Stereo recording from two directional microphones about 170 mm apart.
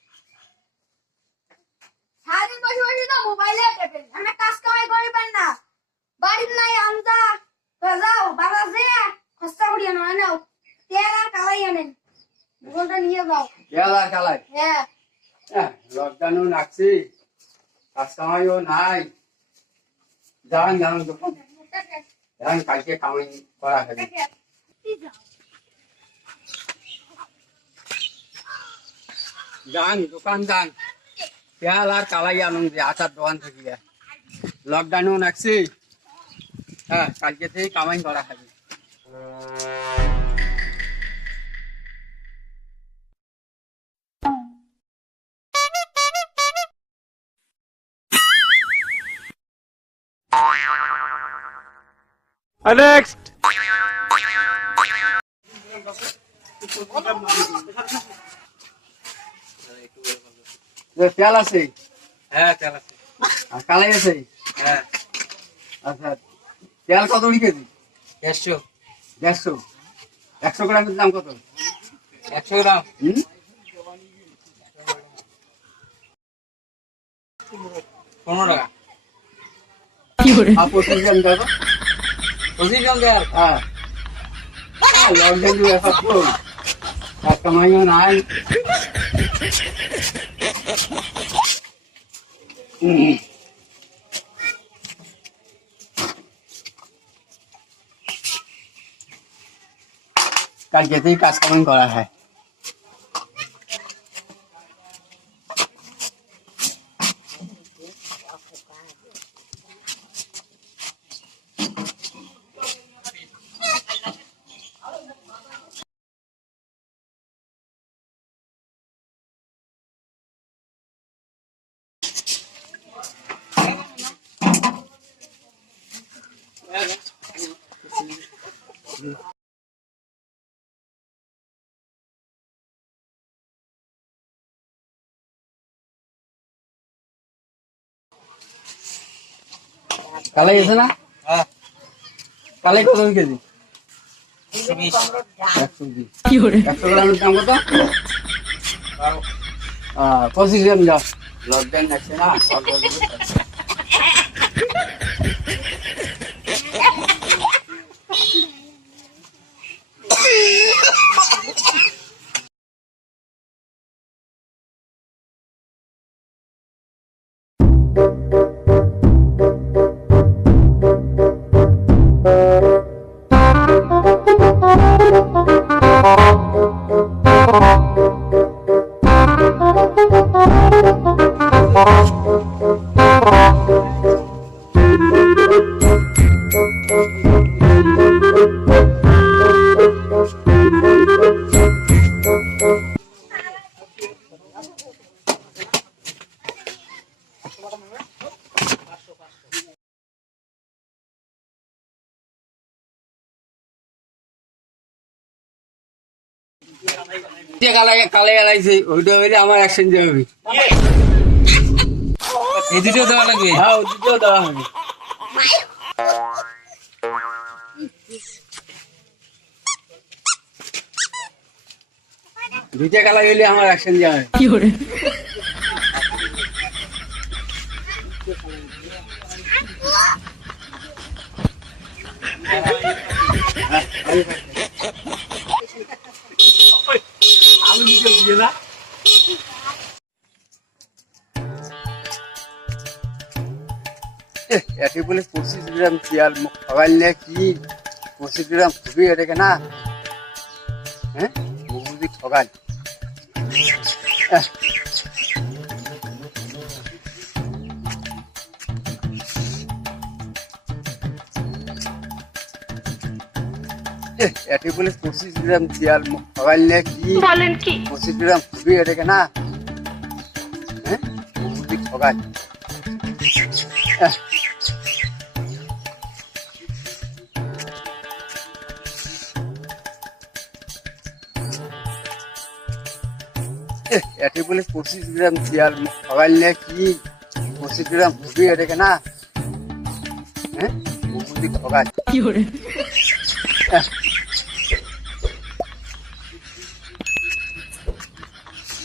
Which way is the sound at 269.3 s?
Centre (ahead or behind).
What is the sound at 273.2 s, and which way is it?
Music, 15° left (ahead or behind).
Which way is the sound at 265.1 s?
15° left (ahead or behind).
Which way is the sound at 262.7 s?
Centre (ahead or behind).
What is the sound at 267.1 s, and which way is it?
Speech, centre (ahead or behind).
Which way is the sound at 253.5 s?
15° left (ahead or behind).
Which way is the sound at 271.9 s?
15° left (ahead or behind).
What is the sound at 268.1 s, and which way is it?
Speech, 15° left (ahead or behind).